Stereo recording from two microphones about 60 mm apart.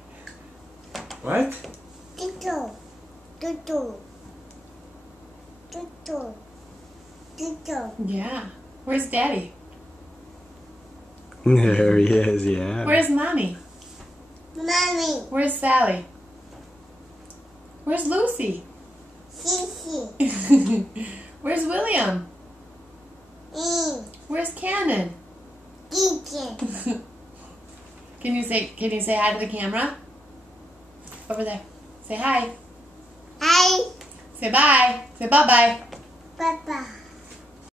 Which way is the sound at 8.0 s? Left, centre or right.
Right.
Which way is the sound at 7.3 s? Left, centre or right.
Centre.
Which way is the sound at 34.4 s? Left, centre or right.
Right.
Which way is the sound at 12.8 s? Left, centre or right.
Right.